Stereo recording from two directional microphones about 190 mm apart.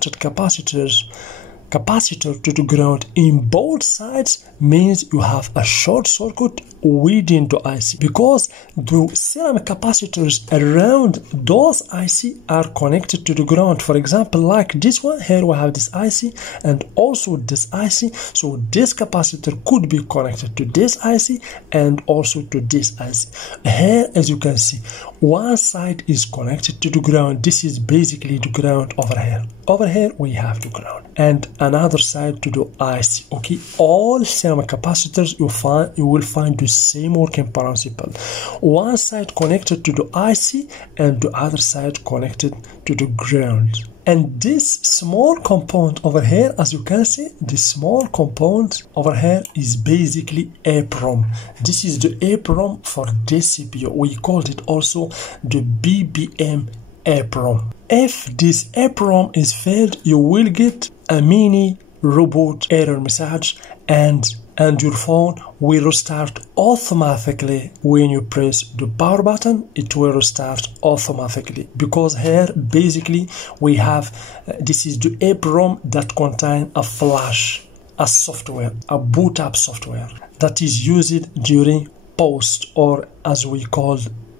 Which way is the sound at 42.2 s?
40° left (ahead or behind).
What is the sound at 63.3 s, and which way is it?
Speech, 40° left (ahead or behind).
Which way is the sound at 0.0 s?
40° left (ahead or behind).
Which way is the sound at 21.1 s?
40° left (ahead or behind).